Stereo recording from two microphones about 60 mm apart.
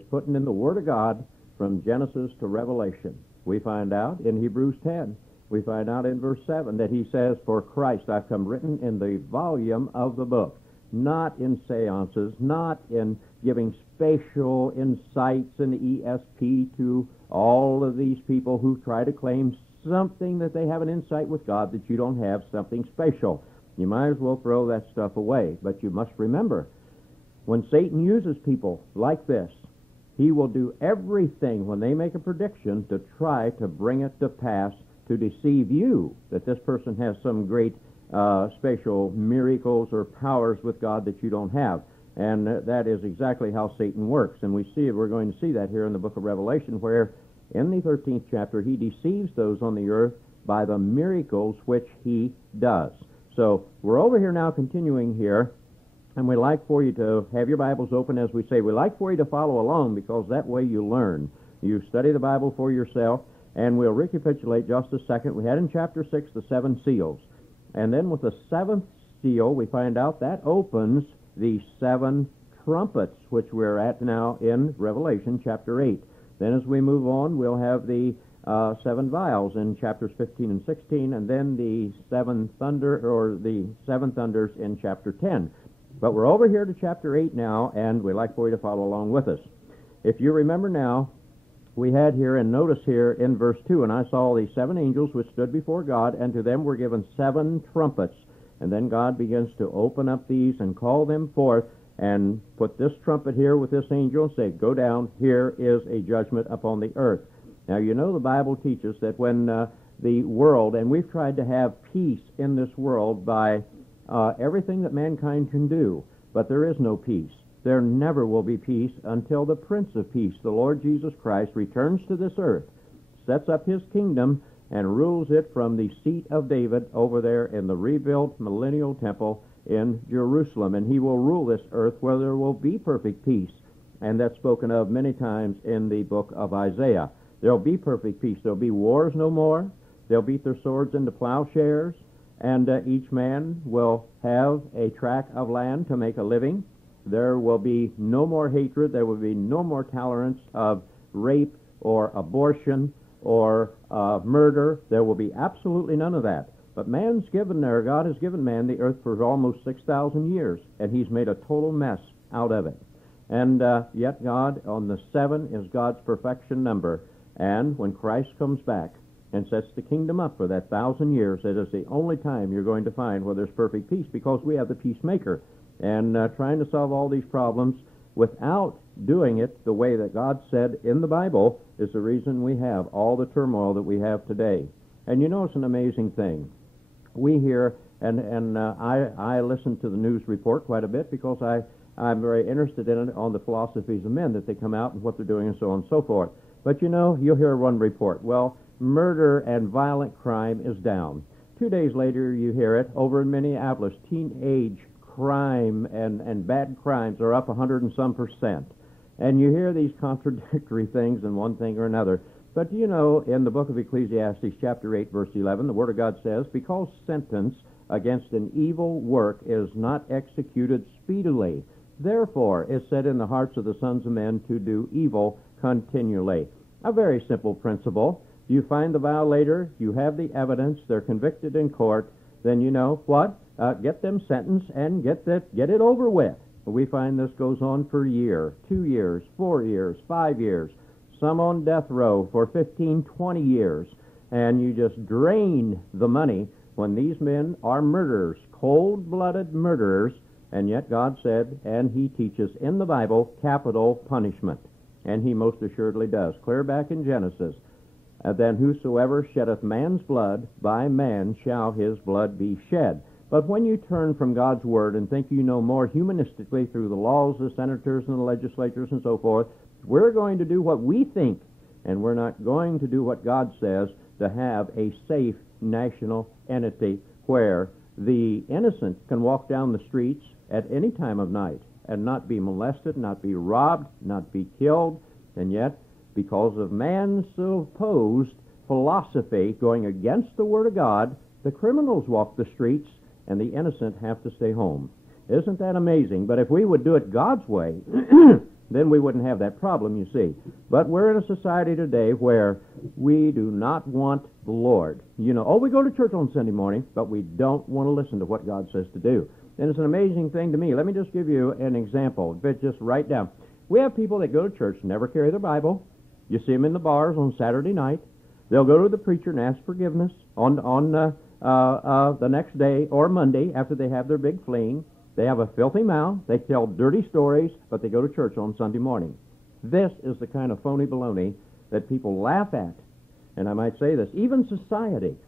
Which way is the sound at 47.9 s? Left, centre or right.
Left.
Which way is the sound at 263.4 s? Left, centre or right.
Left.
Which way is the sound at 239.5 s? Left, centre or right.
Left.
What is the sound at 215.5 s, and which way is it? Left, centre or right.
Speech, left.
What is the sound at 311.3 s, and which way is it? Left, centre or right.
Speech, left.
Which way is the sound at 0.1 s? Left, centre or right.
Left.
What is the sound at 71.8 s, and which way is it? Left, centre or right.
Speech, left.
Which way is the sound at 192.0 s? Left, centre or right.
Left.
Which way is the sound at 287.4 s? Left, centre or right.
Left.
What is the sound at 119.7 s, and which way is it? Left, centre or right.
Speech, left.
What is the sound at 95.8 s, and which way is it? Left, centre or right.
A man's voice, centre.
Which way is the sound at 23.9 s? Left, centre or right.
Centre.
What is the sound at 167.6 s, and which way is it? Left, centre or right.
Speech, left.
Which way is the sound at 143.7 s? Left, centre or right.
Centre.